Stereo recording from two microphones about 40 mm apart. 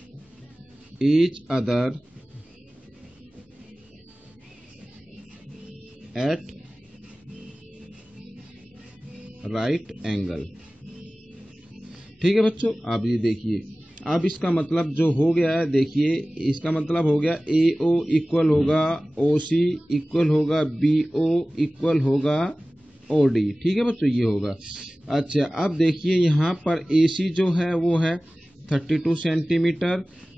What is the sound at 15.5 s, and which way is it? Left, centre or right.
Speech, centre.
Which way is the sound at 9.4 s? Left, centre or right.
Centre.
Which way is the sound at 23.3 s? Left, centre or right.
Centre.